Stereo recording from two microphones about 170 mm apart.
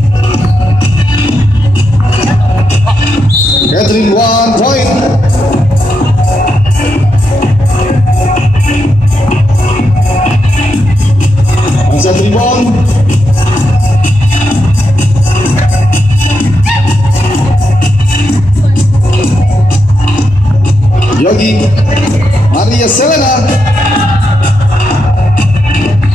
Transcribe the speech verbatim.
Gathering one point. Angkat rebound. Yogi Maria Selena.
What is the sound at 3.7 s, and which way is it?
Music, 55° left (ahead or behind).